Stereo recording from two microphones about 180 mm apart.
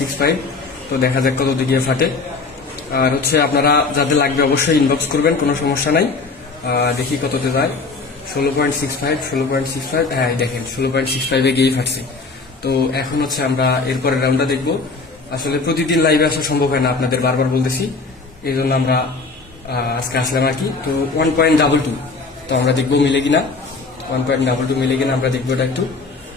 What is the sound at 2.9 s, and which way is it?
A man's voice, 60° left (ahead or behind).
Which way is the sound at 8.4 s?
60° left (ahead or behind).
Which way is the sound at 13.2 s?
60° left (ahead or behind).